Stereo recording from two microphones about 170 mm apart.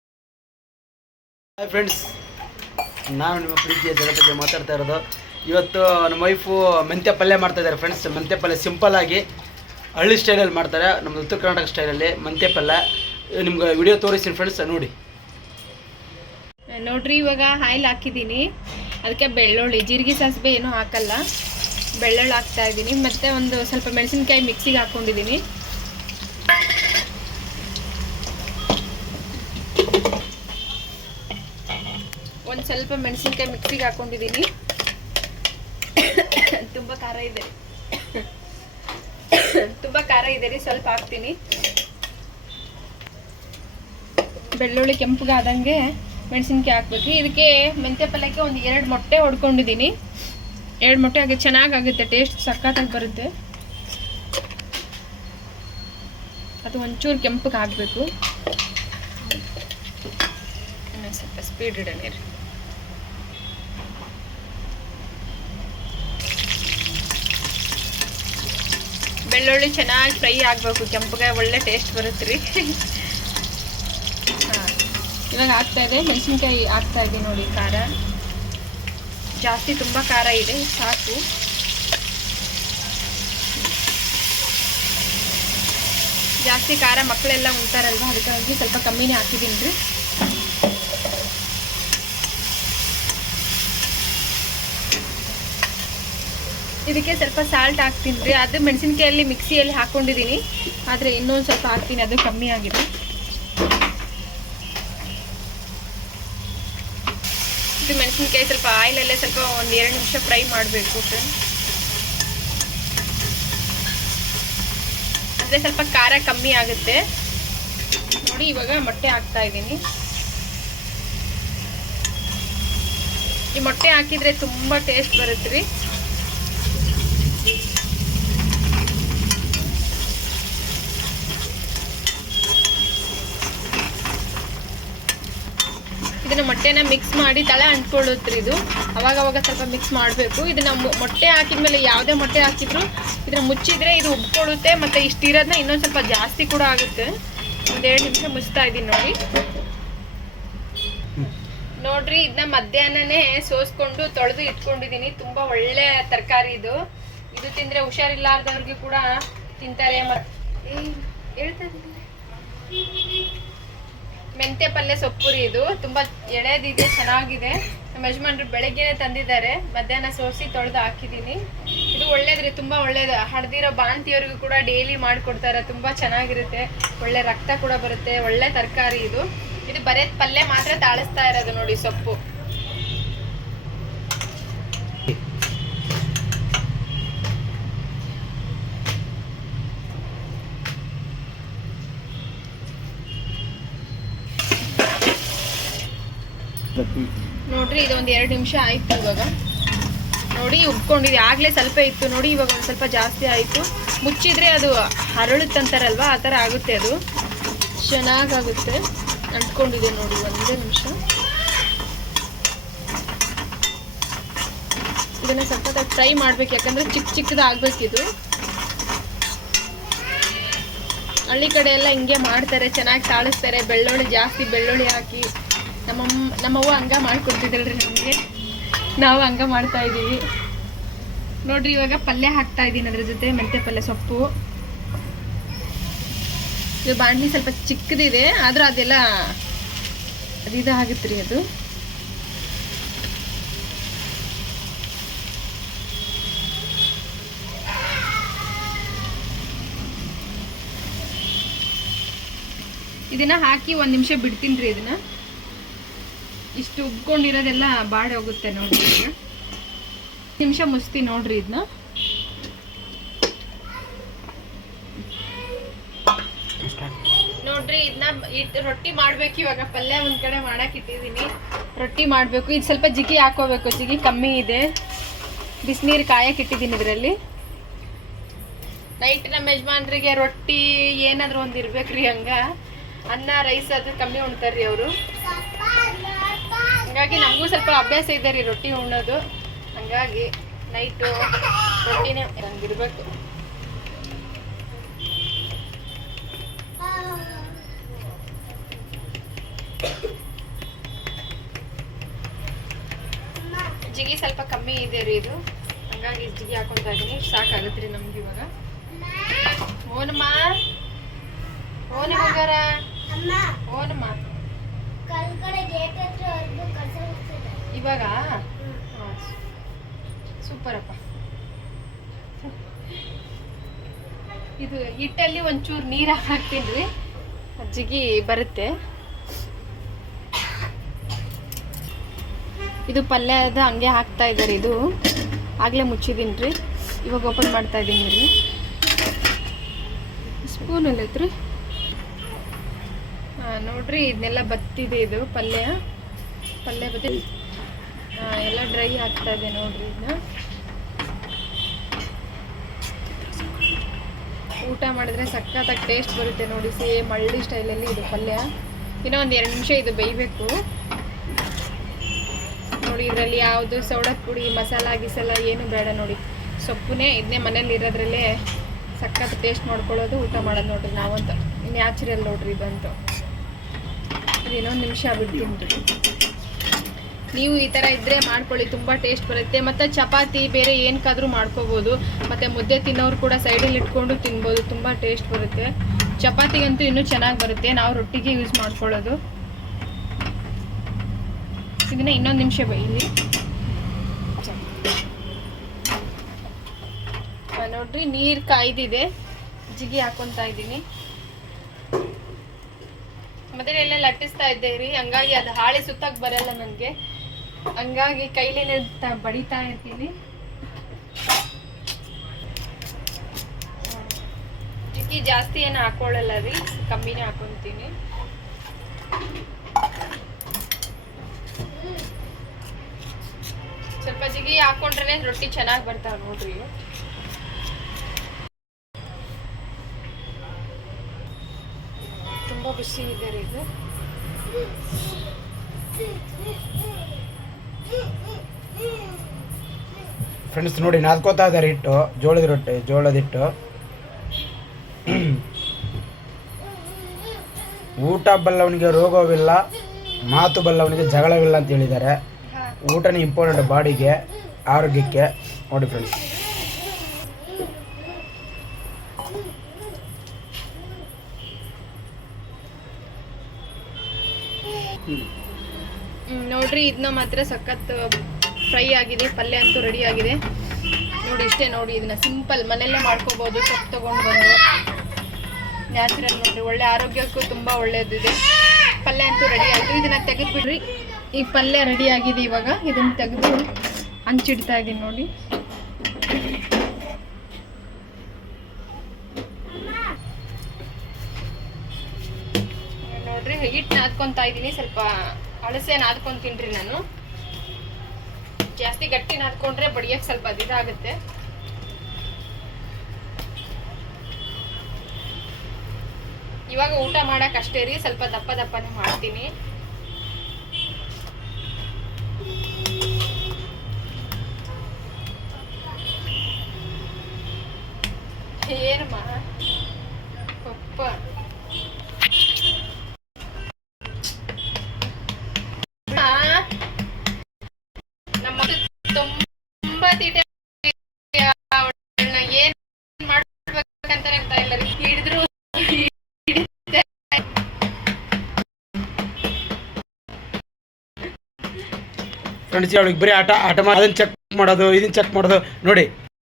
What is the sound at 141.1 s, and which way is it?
A woman's voice, 20° right (ahead or behind).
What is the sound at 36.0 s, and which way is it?
Cough, 50° right (ahead or behind).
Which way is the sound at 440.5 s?
10° left (ahead or behind).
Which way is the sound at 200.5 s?
20° right (ahead or behind).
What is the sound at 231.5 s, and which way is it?
A woman's voice, 60° right (ahead or behind).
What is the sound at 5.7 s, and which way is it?
A man's voice, 5° right (ahead or behind).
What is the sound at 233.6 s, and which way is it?
Speech, 40° right (ahead or behind).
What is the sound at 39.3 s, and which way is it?
Speech, 50° right (ahead or behind).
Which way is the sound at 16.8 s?
35° right (ahead or behind).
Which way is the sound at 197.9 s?
50° right (ahead or behind).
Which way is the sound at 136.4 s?
20° right (ahead or behind).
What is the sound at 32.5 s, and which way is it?
Speech, 30° right (ahead or behind).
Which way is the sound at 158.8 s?
65° right (ahead or behind).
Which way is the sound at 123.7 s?
15° right (ahead or behind).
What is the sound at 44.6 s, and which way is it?
A woman's voice, 45° right (ahead or behind).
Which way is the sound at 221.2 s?
30° right (ahead or behind).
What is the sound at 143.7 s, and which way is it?
Speech, 10° right (ahead or behind).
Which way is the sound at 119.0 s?
30° right (ahead or behind).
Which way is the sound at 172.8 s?
45° right (ahead or behind).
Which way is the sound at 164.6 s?
65° right (ahead or behind).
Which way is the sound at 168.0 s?
65° right (ahead or behind).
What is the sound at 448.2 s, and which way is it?
Speech, 10° left (ahead or behind).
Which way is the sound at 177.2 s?
65° right (ahead or behind).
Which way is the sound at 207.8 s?
25° right (ahead or behind).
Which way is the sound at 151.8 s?
40° right (ahead or behind).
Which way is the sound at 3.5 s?
25° left (ahead or behind).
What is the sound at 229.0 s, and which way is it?
Speech, 15° right (ahead or behind).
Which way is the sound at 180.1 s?
45° right (ahead or behind).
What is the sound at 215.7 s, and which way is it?
Speech, 30° right (ahead or behind).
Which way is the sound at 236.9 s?
20° right (ahead or behind).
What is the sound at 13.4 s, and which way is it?
A man's voice, 10° right (ahead or behind).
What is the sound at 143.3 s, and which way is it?
Speech, 25° right (ahead or behind).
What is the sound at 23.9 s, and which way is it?
Speech, 30° right (ahead or behind).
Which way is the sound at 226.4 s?
25° right (ahead or behind).